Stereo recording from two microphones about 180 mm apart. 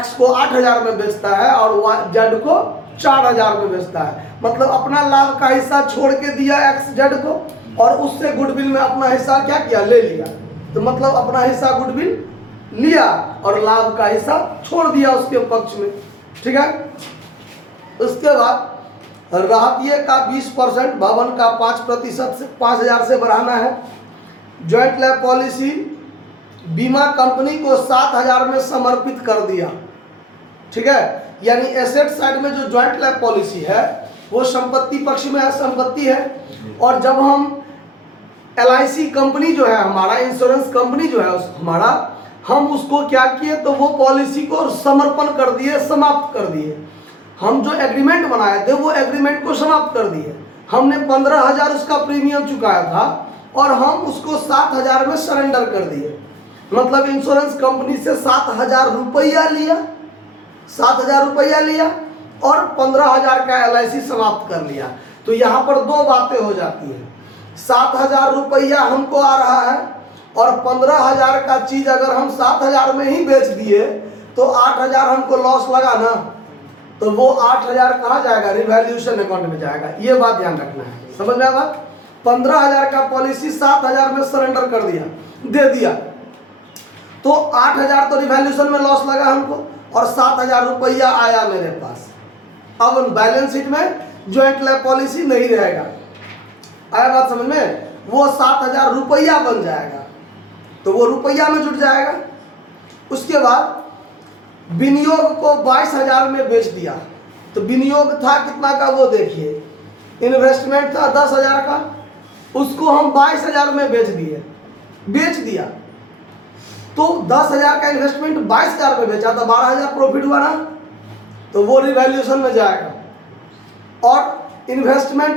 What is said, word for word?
X को आठ हजार में बेचता है और जेड को चार हजार में बेचता है, मतलब अपना लाभ का हिस्सा छोड़ के दिया एक्स जेड को और उससे गुडविल में अपना हिस्सा क्या किया, ले लिया। तो मतलब अपना हिस्सा गुडविल लिया और लाभ का हिस्सा छोड़ दिया उसके पक्ष में, ठीक है। उसके बाद राहतिये का बीस परसेंट, भवन का पाँच प्रतिशत से पाँच हजार से बढ़ाना है। जॉइंट लैब पॉलिसी, बीमा कंपनी को सात हजार में समर्पित कर दिया, ठीक है। यानी एसेट साइड में जो जॉइंट लैब पॉलिसी है वो संपत्ति पक्ष में है, संपत्ति है। और जब हम एल आई सी कंपनी जो है हमारा, इंश्योरेंस कंपनी जो है हमारा, हम उसको क्या किए तो वो पॉलिसी को समर्पण कर दिए, समाप्त कर दिए। हम जो एग्रीमेंट बनाए थे वो एग्रीमेंट को समाप्त कर दिए। हमने पंद्रह हजार उसका प्रीमियम चुकाया था और हम उसको सात हजार में सरेंडर कर दिए। मतलब इंश्योरेंस कंपनी से सात हजार रुपया लिया, सात हजार रुपया लिया और पंद्रह हजार का एल आई सी समाप्त कर लिया। तो यहाँ पर दो बातें हो जाती हैं, सात हजार रुपया हमको आ रहा है और पंद्रह हजार का चीज अगर हम सात हजार में ही बेच दिए तो आठ हजार हमको लॉस लगा ना, तो वो आठ हजार कहाँ जाएगा, रिवैल्यूएशन अकाउंट में जाएगा। ये बात ध्यान रखना है, समझ में आया। पंद्रह हजार का पॉलिसी सात हजार में सरेंडर कर दिया, दे दिया, तो आठ हजार तो रिवैल्यूएशन में लॉस लगा हमको और सात हजार रुपया आया मेरे पास। अब बैलेंस शीट में जॉइंट लैब पॉलिसी नहीं रहेगा, आया बात समझ में। वो सात हजार रुपया बन जाएगा, तो वो रुपया में जुट जाएगा। उसके बाद विनियोग को बाईस हजार में बेच दिया, तो विनियोग था कितना का वो देखिए, इन्वेस्टमेंट था दस हजार का, उसको हम बाईस हजार में बेच दिए, बेच दिया। तो दस हजार का इन्वेस्टमेंट बाईस हजार में बेचा तो बारह हजार प्रॉफिट हुआ ना, तो वो रिवैल्यूएशन में जाएगा। और इन्वेस्टमेंट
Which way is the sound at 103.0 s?
15° left (ahead or behind).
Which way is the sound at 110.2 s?
20° left (ahead or behind).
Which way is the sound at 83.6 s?
15° left (ahead or behind).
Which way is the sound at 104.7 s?
20° left (ahead or behind).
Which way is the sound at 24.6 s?
15° left (ahead or behind).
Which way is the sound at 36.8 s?
15° left (ahead or behind).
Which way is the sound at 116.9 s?
15° left (ahead or behind).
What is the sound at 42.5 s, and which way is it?
A man's voice, 5° left (ahead or behind).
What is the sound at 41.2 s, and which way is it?
A woman's voice, 5° left (ahead or behind).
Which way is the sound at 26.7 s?
25° left (ahead or behind).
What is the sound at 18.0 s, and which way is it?
A man's voice, 20° left (ahead or behind).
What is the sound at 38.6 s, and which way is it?
A woman's voice, 5° left (ahead or behind).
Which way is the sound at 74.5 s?
20° left (ahead or behind).